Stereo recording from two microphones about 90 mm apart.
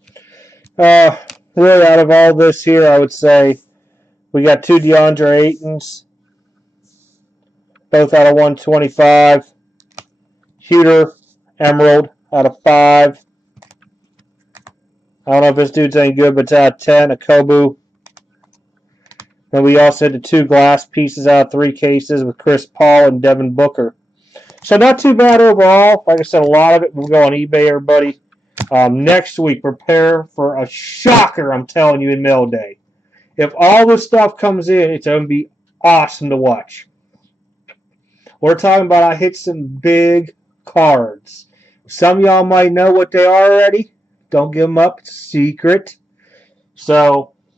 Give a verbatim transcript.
Uh, really, out of all this here, I would say we got two DeAndre Aytons, both out of one twenty-five. Huter, Emerald, out of five. I don't know if this dude's any good, but it's out of ten. A Kobu. And we also had the two glass pieces out of three cases with Chris Paul and Devin Booker. So not too bad overall. Like I said, a lot of it will go on eBay, everybody. Um, next week, prepare for a shocker, I'm telling you, in mail day. If all this stuff comes in, it's going to be awesome to watch. We're talking about I hit some big cards. Some of y'all might know what they are already. Don't give them up. It's a secret. So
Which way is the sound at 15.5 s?
30° left (ahead or behind).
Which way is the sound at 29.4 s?
35° left (ahead or behind).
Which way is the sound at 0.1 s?
30° left (ahead or behind).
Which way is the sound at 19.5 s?
30° left (ahead or behind).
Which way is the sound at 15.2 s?
15° left (ahead or behind).